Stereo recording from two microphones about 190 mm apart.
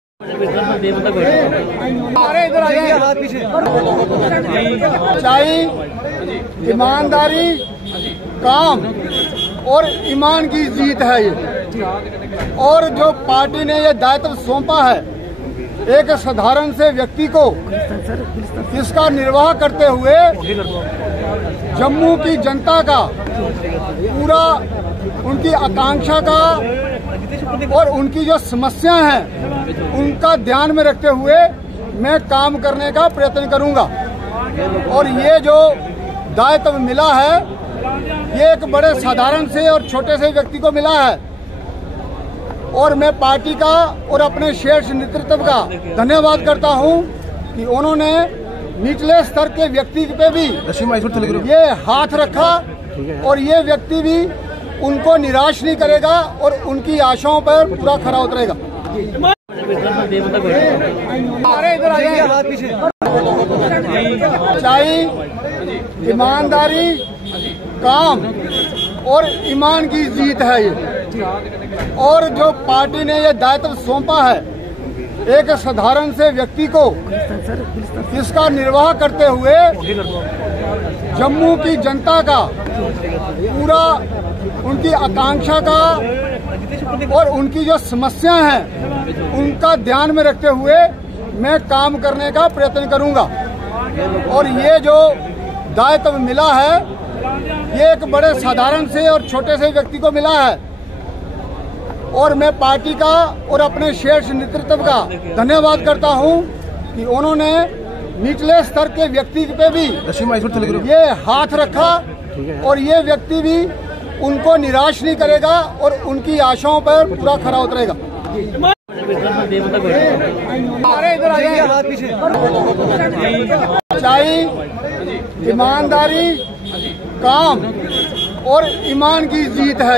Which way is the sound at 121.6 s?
60° right (ahead or behind).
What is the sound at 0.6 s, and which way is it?
A man's voice, 50° left (ahead or behind).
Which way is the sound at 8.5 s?
Centre (ahead or behind).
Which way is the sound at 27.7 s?
Centre (ahead or behind).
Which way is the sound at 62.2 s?
60° right (ahead or behind).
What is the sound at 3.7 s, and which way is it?
Speech, 40° right (ahead or behind).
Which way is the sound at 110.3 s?
15° left (ahead or behind).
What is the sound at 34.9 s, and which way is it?
Speech, centre (ahead or behind).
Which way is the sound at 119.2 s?
50° left (ahead or behind).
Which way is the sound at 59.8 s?
50° left (ahead or behind).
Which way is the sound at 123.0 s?
55° right (ahead or behind).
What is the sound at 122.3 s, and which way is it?
Speech, 35° right (ahead or behind).